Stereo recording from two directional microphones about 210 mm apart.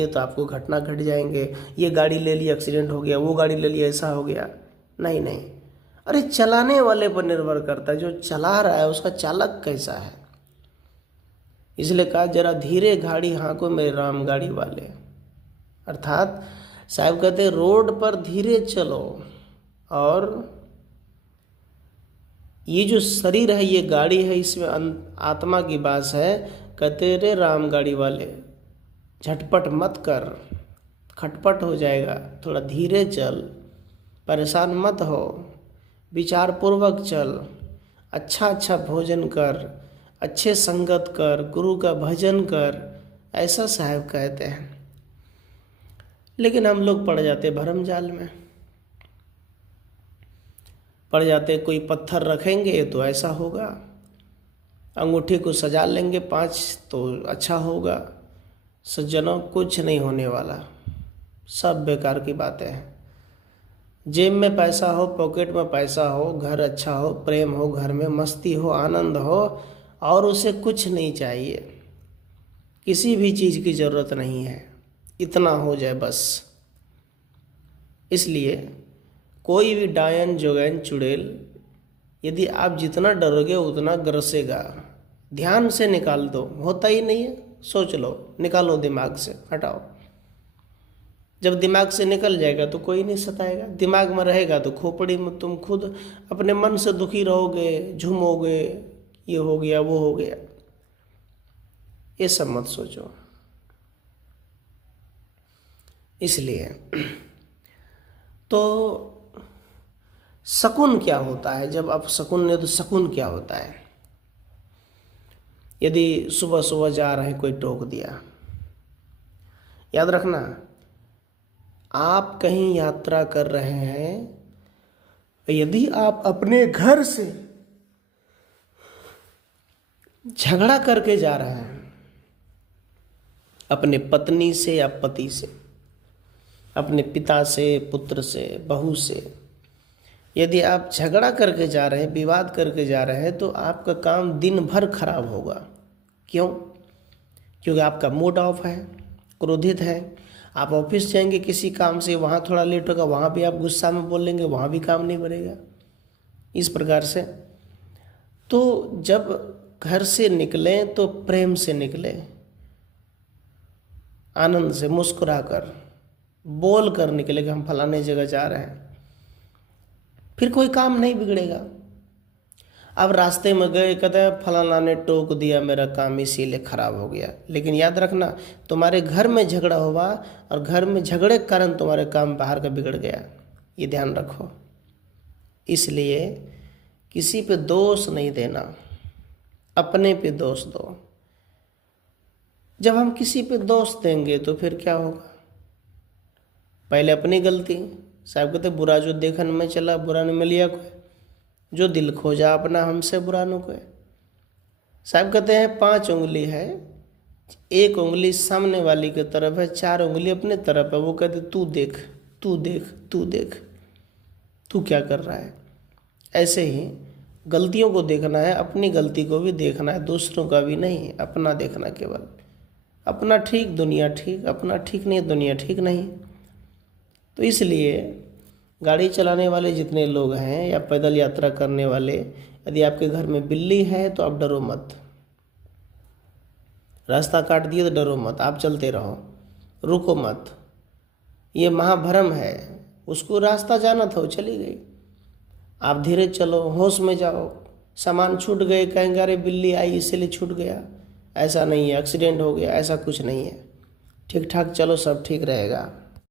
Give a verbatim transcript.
तो आपको घटना घट जाएंगे, ये गाड़ी ले ली एक्सीडेंट हो गया, वो गाड़ी ले ली ऐसा हो गया। नहीं नहीं, अरे चलाने वाले पर निर्भर करता है, जो चला रहा है उसका चालक कैसा है। इसलिए कहा जरा धीरे गाड़ी हाँको मेरे राम गाड़ी वाले। अर्थात साहब कहते रोड पर धीरे चलो, और ये जो शरीर है ये गाड़ी है, इसमें आत्मा की बात है। कहते रे राम गाड़ी वाले झटपट मत कर, खटपट हो जाएगा, थोड़ा धीरे चल, परेशान मत हो, विचार पूर्वक चल, अच्छा अच्छा भोजन कर, अच्छे संगत कर, गुरु का भजन कर, ऐसा साहब कहते हैं। लेकिन हम लोग पड़ जाते भरम जाल में, पड़ जाते कोई पत्थर रखेंगे तो ऐसा होगा, अंगूठी को सजा लेंगे पांच तो अच्छा होगा। सज्जनों कुछ नहीं होने वाला, सब बेकार की बातें हैं। जेब में पैसा हो, पॉकेट में पैसा हो, घर अच्छा हो, प्रेम हो, घर में मस्ती हो, आनंद हो, और उसे कुछ नहीं चाहिए, किसी भी चीज़ की ज़रूरत नहीं है, इतना हो जाए बस। इसलिए कोई भी डायन जोगैन चुड़ैल, यदि आप जितना डरोगे उतना ग्रसेगा। ध्यान से निकाल दो, होता ही नहीं है, सोच लो, निकालो दिमाग से, हटाओ। जब दिमाग से निकल जाएगा तो कोई नहीं सताएगा, दिमाग में रहेगा तो खोपड़ी में तुम खुद अपने मन से दुखी रहोगे, झूमोगे, ये हो गया वो हो गया। ये सब मत सोचो। इसलिए तो शकुन क्या होता है, जब आप शकुन ने तो शकुन क्या होता है। यदि सुबह सुबह जा रहे हैं, कोई टोक दिया, याद रखना आप कहीं यात्रा कर रहे हैं, यदि आप अपने घर से झगड़ा करके जा रहे हैं, अपने पत्नी से या पति से, अपने पिता से, पुत्र से, बहू से, यदि आप झगड़ा करके जा रहे हैं, विवाद करके जा रहे हैं, तो आपका काम दिन भर खराब होगा। क्यों? क्योंकि आपका मूड ऑफ है, क्रोधित है। आप ऑफिस जाएंगे किसी काम से, वहाँ थोड़ा लेट होगा, वहाँ भी आप गुस्सा में बोलेंगे, वहाँ भी काम नहीं बनेगा। इस प्रकार से तो जब घर से निकलें तो प्रेम से निकलें, आनंद से, मुस्कुरा कर, बोल कर निकले कि हम फलाने जगह जा रहे हैं, फिर कोई काम नहीं बिगड़ेगा। अब रास्ते में गए, कहते हैं फलाना ने टोक दिया, मेरा काम इसीलिए खराब हो गया। लेकिन याद रखना, तुम्हारे घर में झगड़ा हुआ और घर में झगड़े के कारण तुम्हारे काम बाहर का बिगड़ गया, ये ध्यान रखो। इसलिए किसी पे दोष नहीं देना, अपने पे दोष दो। जब हम किसी पे दोष देंगे तो फिर क्या होगा? पहले अपनी गलती, साहब कहते बुरा जो देखन में चला बुरा न मिलिया कोई, जो दिल खोजा अपना हमसे बुरा न कोई। साहब कहते हैं पांच उंगली है, एक उंगली सामने वाली की तरफ है, चार उंगली अपने तरफ है। वो कहते तू देख, तू देख, तू देख, तू क्या कर रहा है। ऐसे ही गलतियों को देखना है, अपनी गलती को भी देखना है, दूसरों का भी नहीं, अपना देखना केवल। अपना ठीक दुनिया ठीक, अपना ठीक नहीं दुनिया ठीक नहीं। तो इसलिए गाड़ी चलाने वाले जितने लोग हैं या पैदल यात्रा करने वाले, यदि आपके घर में बिल्ली है तो आप डरो मत, रास्ता काट दिए तो डरो मत, आप चलते रहो, रुको मत। ये महाभ्रम है, उसको रास्ता जाना था वो चली गई, आप धीरे चलो, होश में जाओ। सामान छूट गए, कहेंगे अरे बिल्ली आई इसलिए छूट गया, ऐसा नहीं है, एक्सीडेंट हो गया, ऐसा कुछ नहीं है। ठीक ठाक चलो, सब ठीक रहेगा।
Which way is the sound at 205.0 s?
40° right (ahead or behind).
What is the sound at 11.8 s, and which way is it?
Speech, 20° right (ahead or behind).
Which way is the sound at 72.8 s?
30° right (ahead or behind).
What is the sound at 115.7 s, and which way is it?
A man's voice, 30° right (ahead or behind).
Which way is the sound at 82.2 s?
35° right (ahead or behind).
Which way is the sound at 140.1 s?
40° right (ahead or behind).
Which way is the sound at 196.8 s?
40° right (ahead or behind).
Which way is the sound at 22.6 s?
25° right (ahead or behind).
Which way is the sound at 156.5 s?
40° right (ahead or behind).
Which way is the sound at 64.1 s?
30° right (ahead or behind).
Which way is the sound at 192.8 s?
40° right (ahead or behind).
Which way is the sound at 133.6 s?
35° right (ahead or behind).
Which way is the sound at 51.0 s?
30° right (ahead or behind).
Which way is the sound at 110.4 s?
15° right (ahead or behind).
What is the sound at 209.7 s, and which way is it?
Speech, 40° right (ahead or behind).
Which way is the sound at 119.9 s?
15° right (ahead or behind).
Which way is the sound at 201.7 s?
35° right (ahead or behind).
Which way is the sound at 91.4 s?
35° right (ahead or behind).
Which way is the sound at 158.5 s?
35° right (ahead or behind).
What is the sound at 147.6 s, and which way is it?
Speech, 40° right (ahead or behind).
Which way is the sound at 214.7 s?
35° right (ahead or behind).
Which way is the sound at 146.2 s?
40° right (ahead or behind).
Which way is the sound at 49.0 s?
40° right (ahead or behind).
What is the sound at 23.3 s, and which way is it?
A man's voice, 25° right (ahead or behind).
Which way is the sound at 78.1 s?
35° right (ahead or behind).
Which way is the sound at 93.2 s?
30° right (ahead or behind).